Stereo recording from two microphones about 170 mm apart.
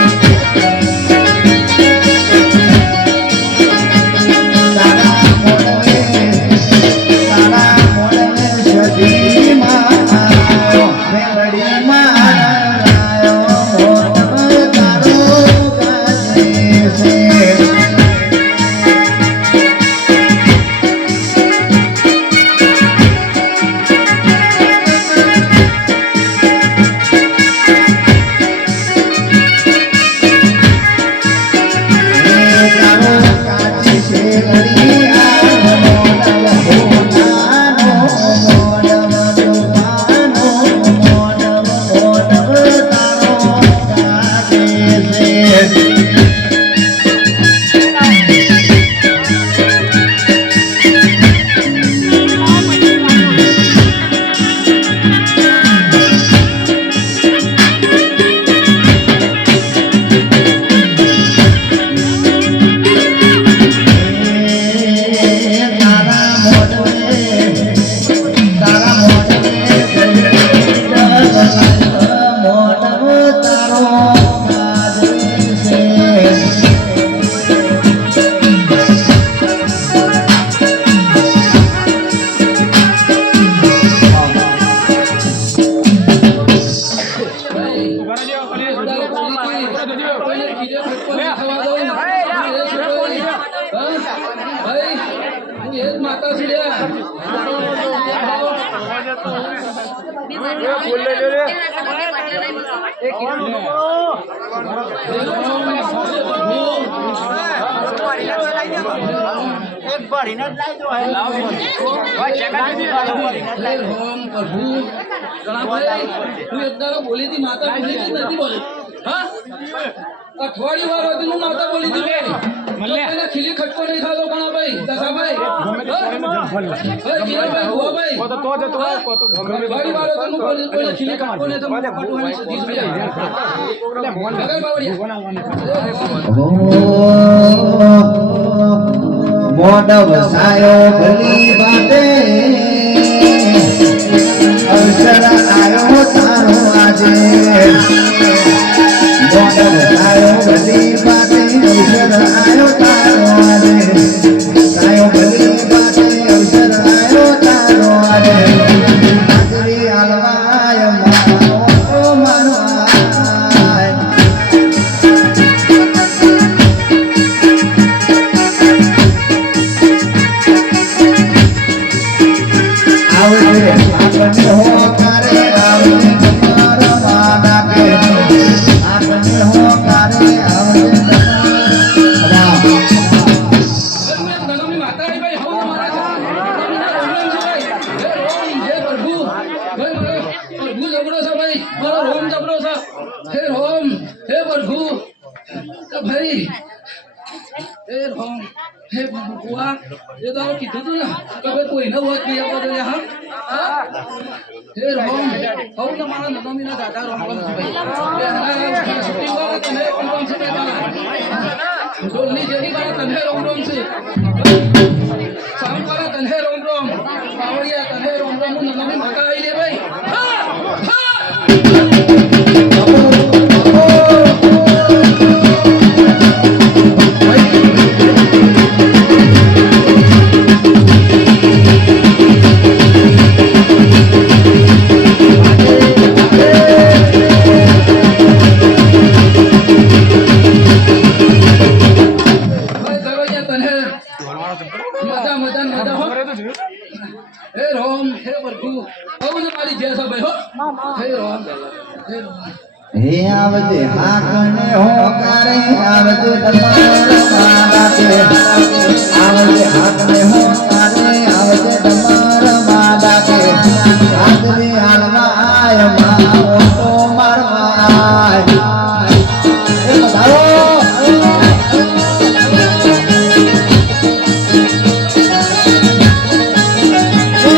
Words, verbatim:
એક ભરીને જ લાવી દો ભાઈ જગત ઓમ પ્રભુ ગણાભાઈ તું એકદારો બોલી હતી માતા બોલી હતી નથી બોલી હા અઠવાડિયું વાર હતી હું માતા બોલી હતી મને એને ખીલી ખટકો નહીં ખાધો ગણાભાઈ દસાભાઈ હે જીરાભાઈ ગોભાઈ તો તો તો અઠવાડિયું વાર હતી હું બોલી બોલી ખીલી ખટકો નહીં તો મને પટવાની સદી સુઈ જાય એટલે મોન મગર બાવડિયા મોડવ સાયો ભલી બાતે અવસર આયો તારો આજે મોડવ સાયો ભલી બાતે અવસર આયો તારો આજે સાયો ભલી બાતે અવસર આયો તારો આજે હાજરી આલવાય મારો ઓ મારો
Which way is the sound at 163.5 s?
60° right (ahead or behind).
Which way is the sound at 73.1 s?
65° right (ahead or behind).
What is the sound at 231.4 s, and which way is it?
Music, 50° right (ahead or behind).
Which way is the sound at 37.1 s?
45° right (ahead or behind).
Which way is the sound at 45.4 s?
35° right (ahead or behind).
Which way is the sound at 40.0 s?
50° right (ahead or behind).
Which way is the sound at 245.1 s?
55° right (ahead or behind).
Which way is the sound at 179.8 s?
55° right (ahead or behind).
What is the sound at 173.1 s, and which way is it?
Music, 55° right (ahead or behind).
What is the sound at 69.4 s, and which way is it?
Music, 50° right (ahead or behind).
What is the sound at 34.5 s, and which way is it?
Music, 50° right (ahead or behind).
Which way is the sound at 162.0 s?
55° right (ahead or behind).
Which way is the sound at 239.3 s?
50° right (ahead or behind).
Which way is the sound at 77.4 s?
50° right (ahead or behind).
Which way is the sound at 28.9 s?
50° right (ahead or behind).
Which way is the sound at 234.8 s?
50° right (ahead or behind).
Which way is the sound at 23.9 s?
45° right (ahead or behind).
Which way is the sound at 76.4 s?
40° right (ahead or behind).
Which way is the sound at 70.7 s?
35° right (ahead or behind).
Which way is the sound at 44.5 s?
45° right (ahead or behind).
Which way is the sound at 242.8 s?
50° right (ahead or behind).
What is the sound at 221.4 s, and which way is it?
Music, 55° right (ahead or behind).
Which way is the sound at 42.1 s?
45° right (ahead or behind).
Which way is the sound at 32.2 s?
50° right (ahead or behind).